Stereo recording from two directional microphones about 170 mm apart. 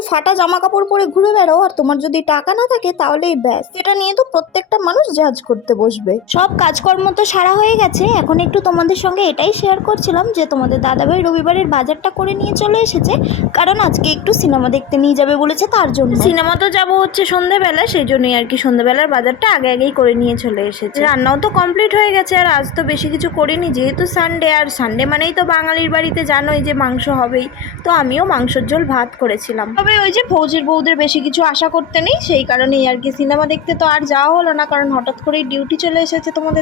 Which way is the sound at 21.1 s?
20° left (ahead or behind).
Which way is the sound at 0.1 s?
35° left (ahead or behind).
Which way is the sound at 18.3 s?
30° left (ahead or behind).